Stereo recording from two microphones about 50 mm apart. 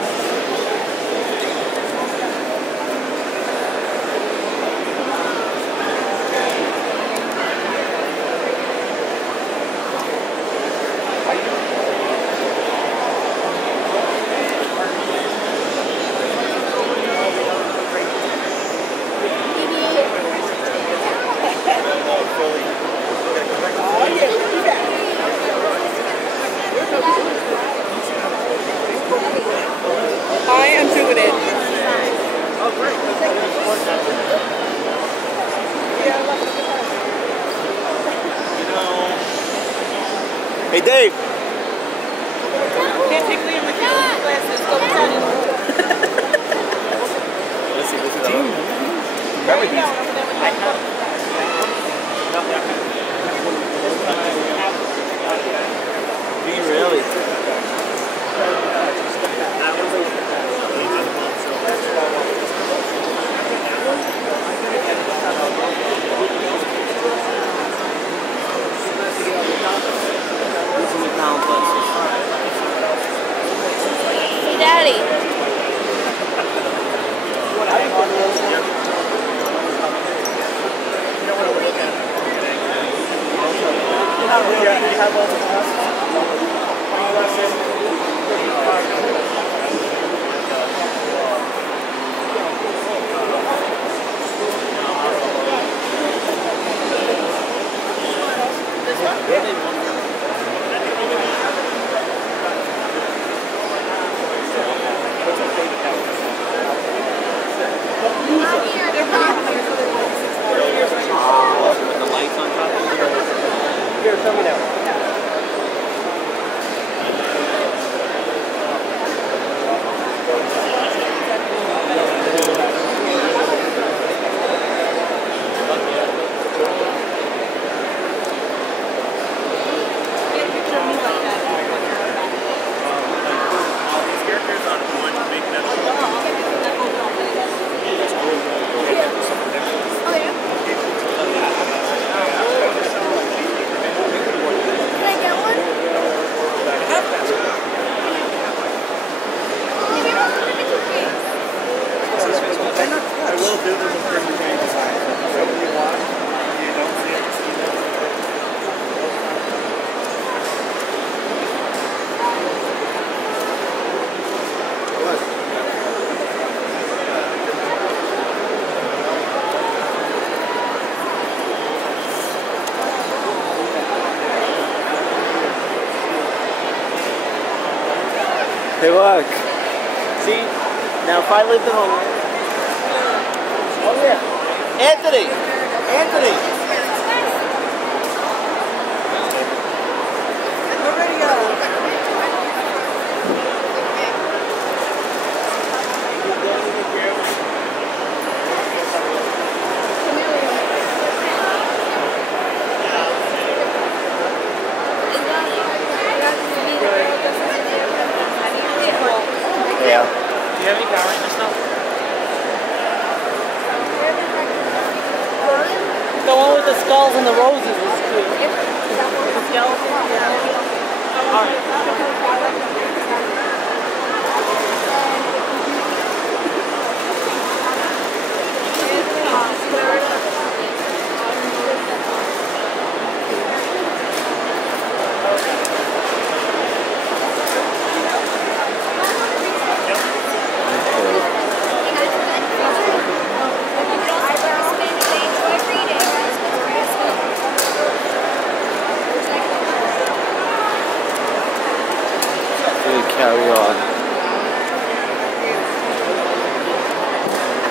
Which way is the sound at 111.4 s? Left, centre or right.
Left.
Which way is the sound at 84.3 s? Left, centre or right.
Left.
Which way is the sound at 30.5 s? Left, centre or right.
Right.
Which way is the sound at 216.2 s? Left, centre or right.
Right.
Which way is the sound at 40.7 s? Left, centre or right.
Left.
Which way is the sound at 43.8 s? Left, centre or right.
Right.